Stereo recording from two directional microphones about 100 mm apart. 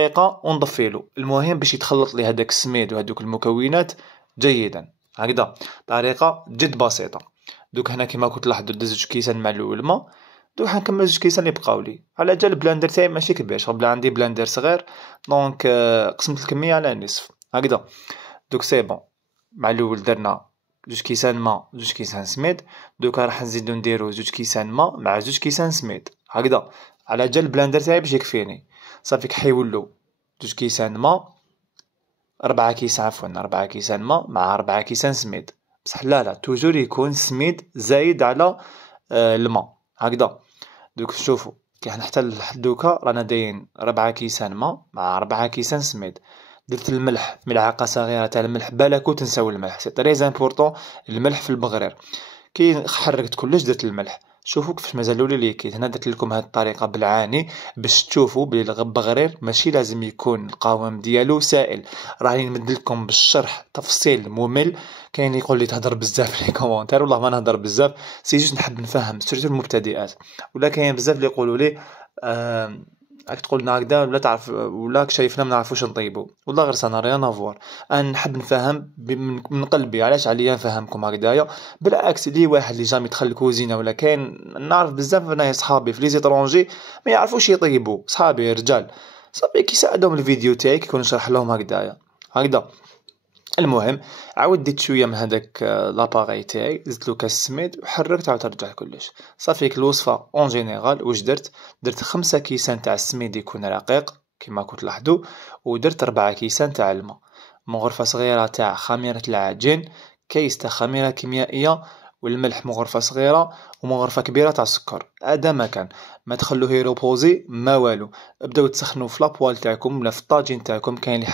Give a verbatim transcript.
دقيقة ونضفيلو. المهم باش يتخلط لي هذاك السميد وهذوك المكونات جيدا هكذا، طريقة جد بسيطة. دوك هنا كيما كنت لاحظوا دزت جوج كيسان مع الماء، دوك حنكمل جوج كيسان اللي بقاو لي. على جال البلاندر تاعي ماشي كبير، شغل عندي بلاندر صغير دونك قسمت الكمية على نصف هكذا. دوك سي بون، مع الاول درنا جوج كيسان ماء جوج كيسان سميد، دوكا راح نزيدو نديرو جوج كيسان ماء مع جوج كيسان سميد هكذا على جال البلاندر تاعي باش يكفيني. صافي كحيولو جوج كيسان ماء ربعة كيسان عفوا ربعة كيسان ماء مع ربعة كيسان سميد، بصح لا لا توجور يكون سميد زايد على آه الماء هكذا. دوك شوفوا كي حتى دوكا رانا دايرين ربعة كيسان ماء مع ربعة كيسان سميد. درت الملح ملعقه صغيره تاع الملح، بالكو تنساو الملح، سي تري امبورطون الملح في المغرير. كي حركت كلش درت الملح. شوفوا كيفاش مازالوا لي ليكيد. هنا درت لكم هذه الطريقه بالعاني باش تشوفوا بلي البغرير ماشي لازم يكون القوام ديالو سائل. راني نمد لكم بالشرح تفصيل ممل. كاين يقول لي تهضر بزاف في لي كومونتير، والله ما نهضر بزاف، سي جوست نحب نفهم سيرتو المبتدئات. ولا كاين بزاف اللي يقولوا لي آه راك تقولنا هكذا ولا تعرف ولا شايفنا ما نعرفوش نطيبوا، والله غير سانا ريان افوار. انا نحب نفهم من قلبي، علاش عليا نفهمكم هكذايا. بالعكس لي واحد اللي جامي يدخل الكوزينه ولا كاين نعرف بزاف انا صحابي في لي زيترونجي ما يعرفوش يطيبوا، صحابي رجال صافي كيساعدهم الفيديو تاعي كيكون نشرح لهم هكذايا هكذا. المهم عاود ديت شويه من هذاك لاباغي تاعي، زدت له كاس سميد وحركت عاود رجع كلش. صافي الوصفه اون جينيرال واش درت؟ درت خمسة كيسان تاع السميد يكون رقيق كما كنت لاحظوا، ودرت ربعة كيسان تاع الماء. مغرفه صغيره تاع خميره العجين، كيس تاع خميره كيميائيه، والملح مغرفه صغيره، ومغرفه كبيره تاع السكر. هذا ما كان ما تخلوه يروبوزي ما والو. ابداو تسخنوا في لابوال تاعكم ولا في الطاجين تاعكم. كاين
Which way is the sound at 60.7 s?
45° right (ahead or behind).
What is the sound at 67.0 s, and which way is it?
Speech, 45° right (ahead or behind).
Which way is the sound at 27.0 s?
45° right (ahead or behind).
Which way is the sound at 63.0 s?
50° right (ahead or behind).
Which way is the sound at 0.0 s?
45° right (ahead or behind).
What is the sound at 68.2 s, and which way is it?
Speech, 30° right (ahead or behind).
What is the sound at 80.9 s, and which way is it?
Speech, 45° right (ahead or behind).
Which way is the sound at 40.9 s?
35° right (ahead or behind).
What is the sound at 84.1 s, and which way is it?
Speech, 15° right (ahead or behind).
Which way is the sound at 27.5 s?
30° right (ahead or behind).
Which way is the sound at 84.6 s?
40° right (ahead or behind).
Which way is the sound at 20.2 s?
35° right (ahead or behind).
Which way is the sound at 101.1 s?
35° right (ahead or behind).